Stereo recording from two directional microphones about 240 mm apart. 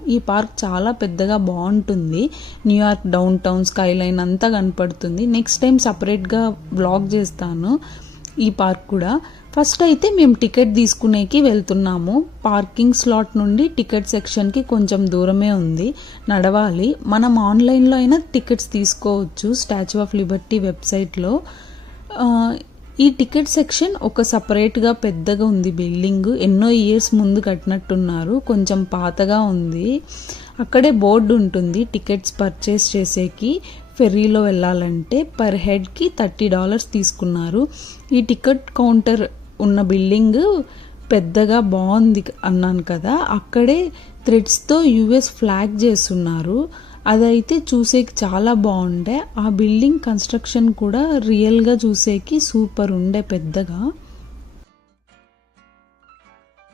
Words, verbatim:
ఈ పార్క్ చాలా పెద్దగా బాగుంటుంది. New York down town sky line అంతా కనపడుతుంది. నెక్స్ట్ టైం సపరేట్గా వ్లాగ్ చేస్తాను ఈ పార్క్ కూడా. ఫస్ట్ అయితే మేము టికెట్ తీసుకునేకి వెళ్తున్నాము. పార్కింగ్ స్లాట్ నుండి టికెట్ సెక్షన్కి కొంచెం దూరమే ఉంది, నడవాలి. మనం ఆన్లైన్లో అయినా టికెట్స్ తీసుకోవచ్చు స్టాచ్యూ ఆఫ్ లిబర్టీ వెబ్సైట్లో. ఈ టికెట్ సెక్షన్ ఒక సపరేట్గా పెద్దగా ఉంది బిల్డింగ్. ఎన్నో ఇయర్స్ ముందు కట్టినట్టున్నారు, కొంచెం పాతగా ఉంది. అక్కడే బోర్డు ఉంటుంది టికెట్స్ పర్చేస్ చేసేకి. ఫెర్రీలో వెళ్ళాలంటే పర్ హెడ్కి థర్టీ డాలర్స్ తీసుకున్నారు. ఈ టికెట్ కౌంటర్ ఉన్న బిల్డింగ్ పెద్దగా బాగుంది అన్నాను కదా, అక్కడే థ్రెడ్స్తో యుఎస్ ఫ్లాగ్ చేస్తున్నారు. అదైతే చూసేకి చాలా బాగుండే. ఆ బిల్డింగ్ కన్స్ట్రక్షన్ కూడా రియల్గా చూసేకి సూపర్ ఉండే పెద్దగా.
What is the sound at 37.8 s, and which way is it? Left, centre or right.
A woman's voice, left.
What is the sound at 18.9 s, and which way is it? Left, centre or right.
A woman's voice, centre.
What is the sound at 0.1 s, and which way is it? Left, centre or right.
A woman's voice, centre.